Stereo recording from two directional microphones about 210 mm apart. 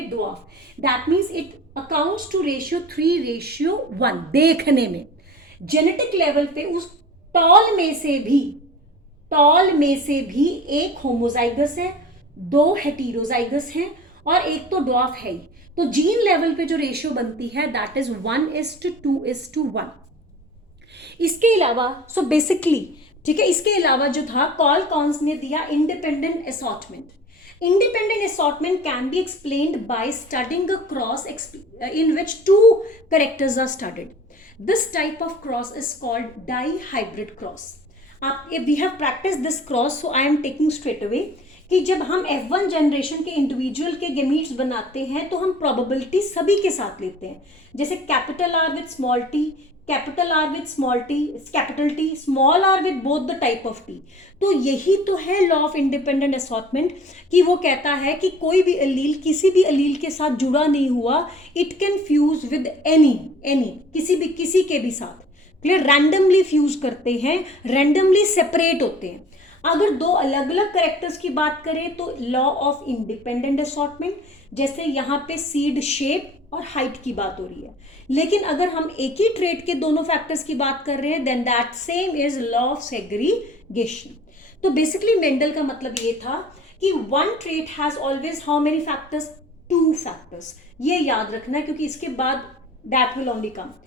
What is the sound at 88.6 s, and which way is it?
A woman's voice, 35° left (ahead or behind).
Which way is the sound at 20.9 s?
50° right (ahead or behind).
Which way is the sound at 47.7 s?
30° left (ahead or behind).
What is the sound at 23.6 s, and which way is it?
A woman's voice, 45° left (ahead or behind).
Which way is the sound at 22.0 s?
5° right (ahead or behind).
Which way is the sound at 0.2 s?
50° right (ahead or behind).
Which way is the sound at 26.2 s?
40° left (ahead or behind).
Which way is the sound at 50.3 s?
30° left (ahead or behind).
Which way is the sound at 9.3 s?
40° right (ahead or behind).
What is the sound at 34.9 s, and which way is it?
A woman's voice, 45° left (ahead or behind).